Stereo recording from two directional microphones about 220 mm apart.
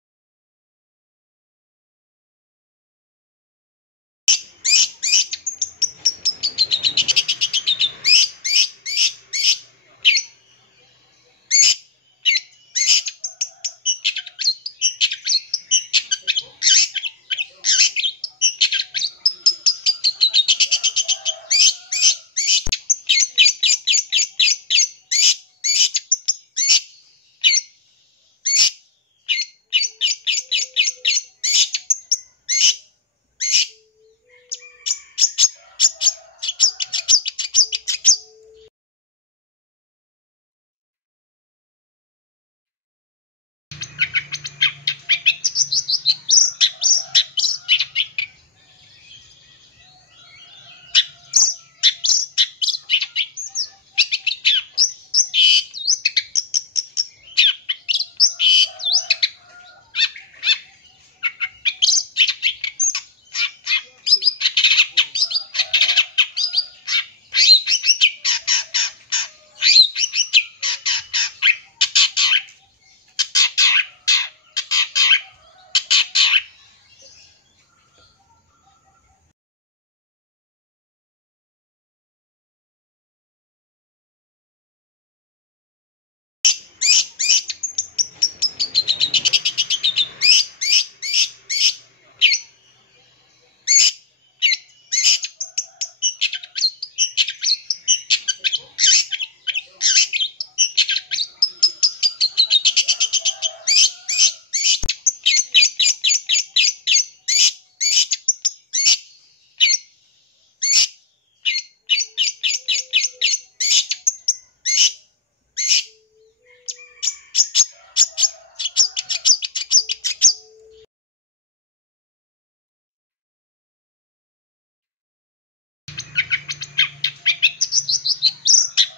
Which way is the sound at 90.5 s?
25° left (ahead or behind).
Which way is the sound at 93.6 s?
25° left (ahead or behind).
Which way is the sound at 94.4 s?
25° left (ahead or behind).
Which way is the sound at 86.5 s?
20° left (ahead or behind).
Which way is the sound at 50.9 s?
20° left (ahead or behind).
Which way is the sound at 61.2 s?
20° left (ahead or behind).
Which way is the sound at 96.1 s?
25° left (ahead or behind).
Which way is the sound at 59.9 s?
20° left (ahead or behind).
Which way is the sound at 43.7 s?
15° left (ahead or behind).